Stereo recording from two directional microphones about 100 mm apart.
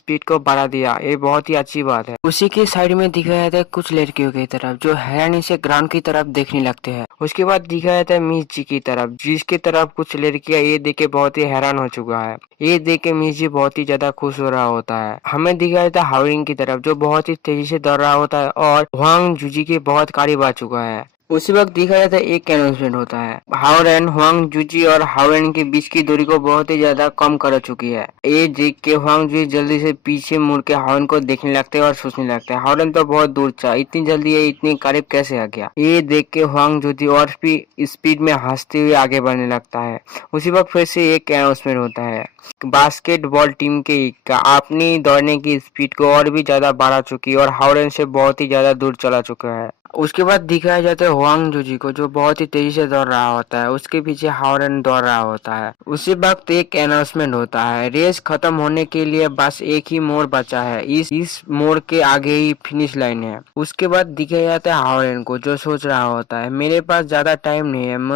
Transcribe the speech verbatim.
Speed को बढ़ा दिया, ये बहुत ही अच्छी बात है। उसी के साइड में दिखाया था कुछ लड़कियों की तरफ जो हैरानी से ग्राउंड की तरफ देखने लगते हैं। उसके बाद दिखाया था मिस जी की तरफ, जिसकी तरफ कुछ लड़कियां ये देख के बहुत ही हैरान हो चुका है। ये देख के मिस जी बहुत ही ज्यादा खुश हो रहा होता है। हमें दिखाया था हाओरिंग की तरफ जो बहुत ही तेजी से दौड़ रहा होता है और हुआंग जूजी के बहुत करीब आ चुका है। उसी वक्त दिखाया था एक अनाउंसमेंट होता है। हाओरेन हुआंग जूजी और हाओरेन के बीच की दूरी को बहुत ही ज्यादा कम कर चुकी है। ये देख के हुआंग जूजी जल्दी से पीछे मुड़ के हाओरेन को देखने लगते हैं और सोचने लगते हैं हाओरेन तो बहुत दूर था, इतनी जल्दी ये इतनी करीब कैसे आ गया। ये देख के हुआंग जूजी और भी स्पीड में हंसते हुए आगे बढ़ने लगता है। उसी वक्त फिर से एक अनाउंसमेंट होता है बास्केटबॉल टीम के का अपनी दौड़ने की स्पीड को और भी ज्यादा बढ़ा चुकी और हाओरेन से बहुत ही ज्यादा दूर चला चुका है। उसके बाद दिखाया जाता है हुआंग जूजी को जो बहुत ही तेजी से दौड़ रहा होता है, उसके पीछे हाओरेन दौड़ रहा होता है। उसी वक्त एक अनाउंसमेंट होता है, रेस खत्म होने के लिए बस एक ही मोड़ बचा है, इस इस मोड़ के आगे ही फिनिश लाइन है। उसके बाद दिखाया जाता है हाओरेन को जो सोच रहा होता है मेरे पास ज्यादा टाइम नहीं है,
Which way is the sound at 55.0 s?
50° left (ahead or behind).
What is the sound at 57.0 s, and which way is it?
Speech, 40° left (ahead or behind).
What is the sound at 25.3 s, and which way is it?
Speech, 30° left (ahead or behind).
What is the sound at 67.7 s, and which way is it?
Speech, 40° left (ahead or behind).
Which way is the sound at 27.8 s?
40° left (ahead or behind).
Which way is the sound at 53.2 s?
55° left (ahead or behind).